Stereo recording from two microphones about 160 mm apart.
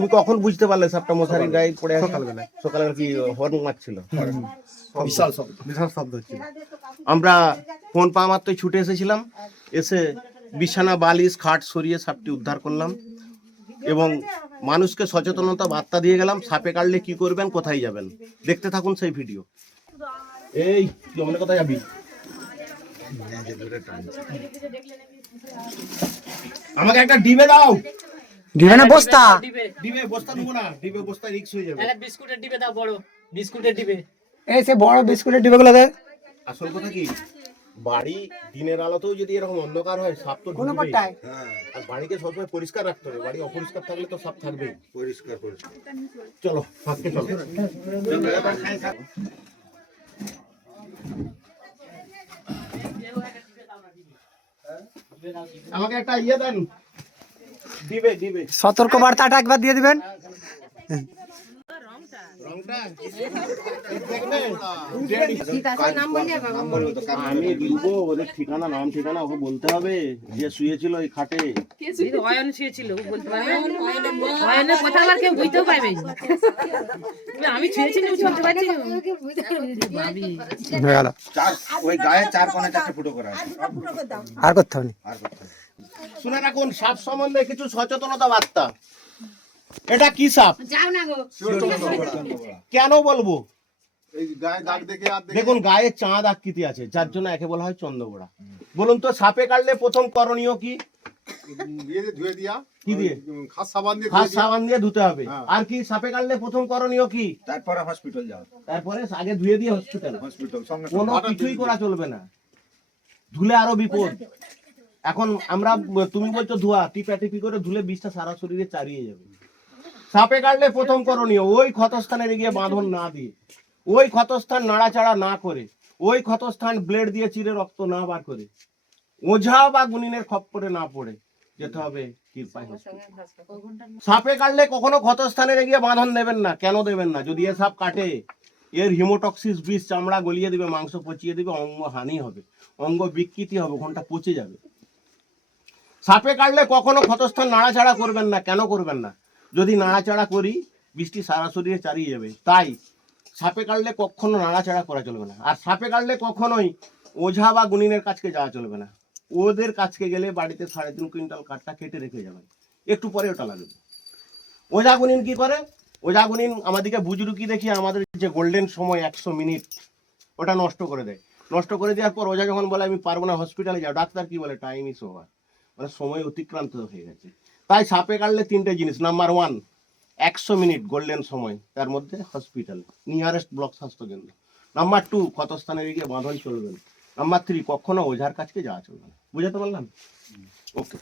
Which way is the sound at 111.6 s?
35° left (ahead or behind).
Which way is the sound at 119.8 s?
10° left (ahead or behind).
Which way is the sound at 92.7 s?
55° left (ahead or behind).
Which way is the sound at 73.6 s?
75° right (ahead or behind).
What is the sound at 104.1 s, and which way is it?
Speech, 15° left (ahead or behind).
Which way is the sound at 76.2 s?
90° left.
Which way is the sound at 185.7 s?
40° left (ahead or behind).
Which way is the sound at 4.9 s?
Centre (ahead or behind).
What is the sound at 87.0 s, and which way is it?
Speech, 25° left (ahead or behind).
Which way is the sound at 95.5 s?
35° left (ahead or behind).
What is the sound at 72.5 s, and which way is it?
Speech, 90° left.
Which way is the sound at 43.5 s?
40° left (ahead or behind).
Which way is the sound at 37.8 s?
40° left (ahead or behind).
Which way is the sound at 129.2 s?
30° left (ahead or behind).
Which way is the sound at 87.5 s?
Centre (ahead or behind).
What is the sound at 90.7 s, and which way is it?
Speech, 65° right (ahead or behind).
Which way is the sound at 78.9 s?
50° left (ahead or behind).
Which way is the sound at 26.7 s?
40° left (ahead or behind).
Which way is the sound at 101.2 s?
25° right (ahead or behind).